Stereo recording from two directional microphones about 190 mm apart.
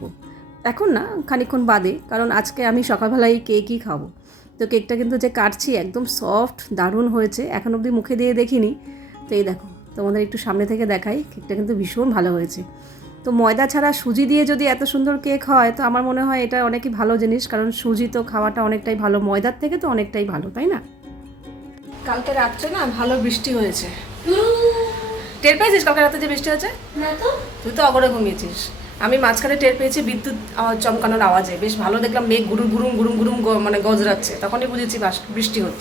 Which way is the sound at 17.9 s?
15° right (ahead or behind).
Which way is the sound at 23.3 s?
5° left (ahead or behind).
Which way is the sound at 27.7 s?
5° left (ahead or behind).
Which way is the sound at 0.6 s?
20° right (ahead or behind).